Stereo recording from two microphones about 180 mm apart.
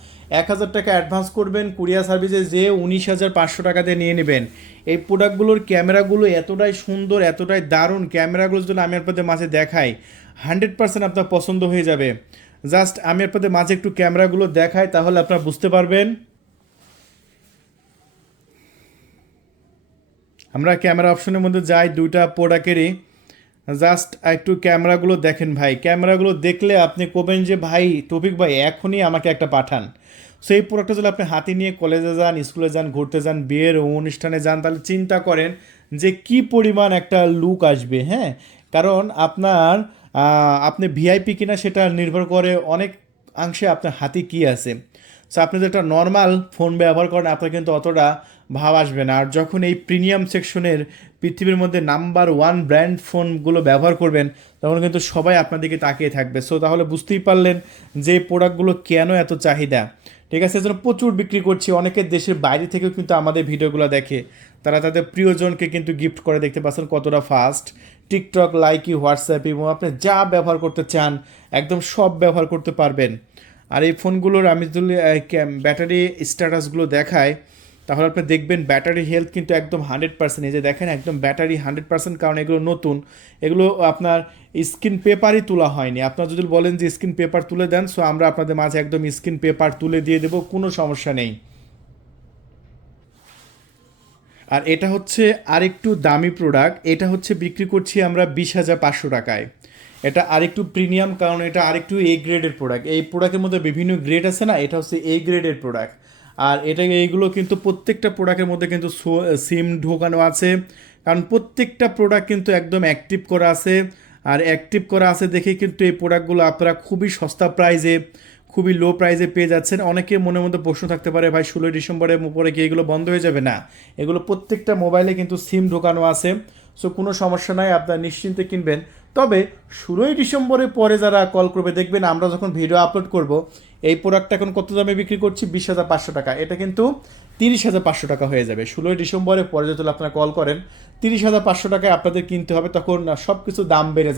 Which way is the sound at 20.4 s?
55° right (ahead or behind).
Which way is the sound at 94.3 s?
55° right (ahead or behind).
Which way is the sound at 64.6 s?
55° right (ahead or behind).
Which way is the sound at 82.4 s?
50° right (ahead or behind).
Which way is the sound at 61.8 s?
25° right (ahead or behind).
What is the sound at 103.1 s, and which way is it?
Speech, 25° right (ahead or behind).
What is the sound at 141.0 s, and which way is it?
Speech, 30° right (ahead or behind).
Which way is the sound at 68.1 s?
30° right (ahead or behind).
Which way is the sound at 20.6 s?
55° right (ahead or behind).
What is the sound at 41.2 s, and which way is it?
Speech, 45° right (ahead or behind).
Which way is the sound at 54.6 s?
25° right (ahead or behind).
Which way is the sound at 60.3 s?
30° right (ahead or behind).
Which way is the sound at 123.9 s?
30° right (ahead or behind).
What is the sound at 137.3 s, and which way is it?
Speech, 30° right (ahead or behind).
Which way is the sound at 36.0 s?
50° right (ahead or behind).